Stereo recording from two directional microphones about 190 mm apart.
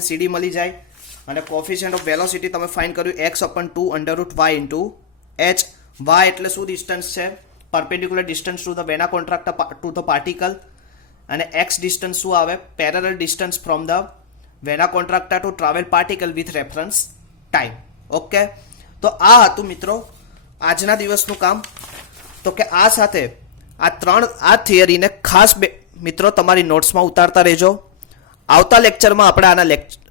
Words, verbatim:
સીડી મળી જાય અને કોફિશિયન્ટ ઓફ વેલોસિટી તમે ફાઇન્ડ કર્યું x અપન two under route Y into H. Y એટલે શું ડિસ્ટન્સ છે? Perpendicular distance to the વેના contractor to the particle. અને એક્સ ડિસ્ટન્સ શું આવે? Parallel distance from the વેના contractor to travel particle with reference time. Okay, તો આ હતું મિત્રો આજના દિવસનું કામ. તો કે આ સાથે આ ત્રણ આ થિયરીને ખાસ બે મિત્રો તમારી નોટ્સમાં ઉતારતા રહેજો. આવતા લેક્ચરમાં આપણે આના લેક્ચર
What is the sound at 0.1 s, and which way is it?
Speech, 55° left (ahead or behind).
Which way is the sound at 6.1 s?
60° left (ahead or behind).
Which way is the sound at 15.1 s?
50° left (ahead or behind).